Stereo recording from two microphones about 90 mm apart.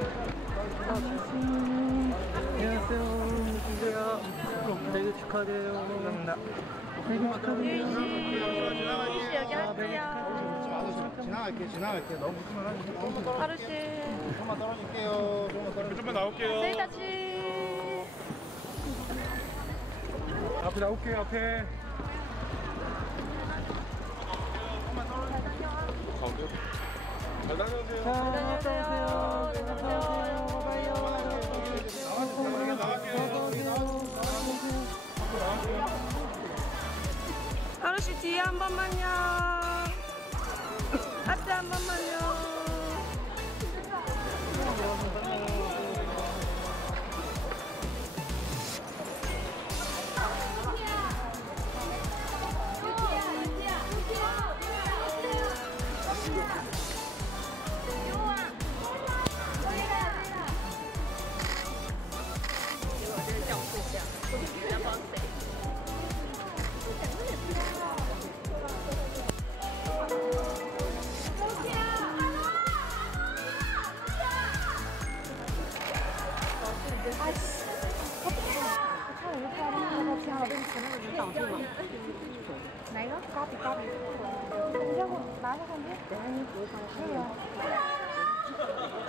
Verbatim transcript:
안녕하세요. 누구세요? 생일 축하드려요. 감사합니다. 생일 축하드려요. 하루씨 여기 할게요. 지나갈게요. 지나갈게요. 너무 웃으면 하지. 하루씨. 조금만 떨어질게요. 조금만 떨어질게요. 좀만 나올게요. 내일 다시. 앞에 나올게요. 앞에. 조금만 떨어질게요. 가운데요? 잘 다녀오세요. 잘 다녀오세요. 안녕하세요. 봐요. 나갈게요. 나갈게요. 하루씨 뒤에 한 번만요. 앞에 한 번만요. này đó có thì có thì sao con bán nó không biết để anh cứ phải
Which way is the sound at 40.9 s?
5° left (ahead or behind).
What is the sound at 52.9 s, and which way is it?
Music, 35° right (ahead or behind).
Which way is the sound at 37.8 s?
5° left (ahead or behind).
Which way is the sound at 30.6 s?
35° left (ahead or behind).